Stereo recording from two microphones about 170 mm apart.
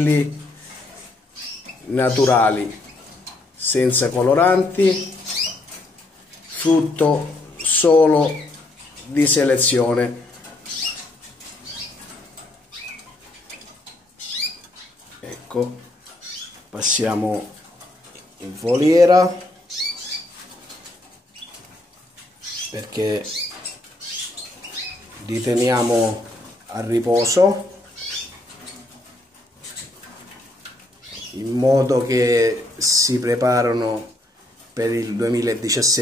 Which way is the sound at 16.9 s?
10° right (ahead or behind).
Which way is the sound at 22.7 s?
25° right (ahead or behind).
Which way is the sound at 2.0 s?
10° left (ahead or behind).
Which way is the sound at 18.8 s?
20° right (ahead or behind).